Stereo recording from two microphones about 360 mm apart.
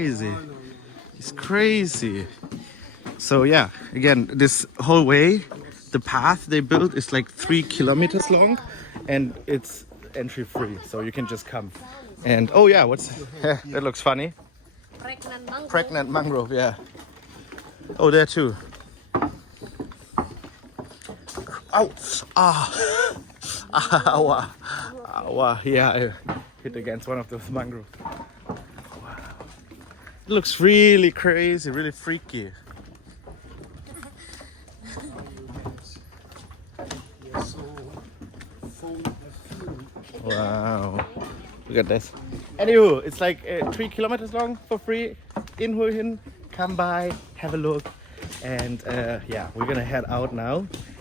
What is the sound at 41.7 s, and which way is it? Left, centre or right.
Speech, left.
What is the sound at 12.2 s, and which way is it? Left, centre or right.
A man's voice, centre.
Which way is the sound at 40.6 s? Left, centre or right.
Left.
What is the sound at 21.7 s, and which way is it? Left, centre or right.
Speech, centre.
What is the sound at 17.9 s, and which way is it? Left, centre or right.
Speech, centre.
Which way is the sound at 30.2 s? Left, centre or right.
Centre.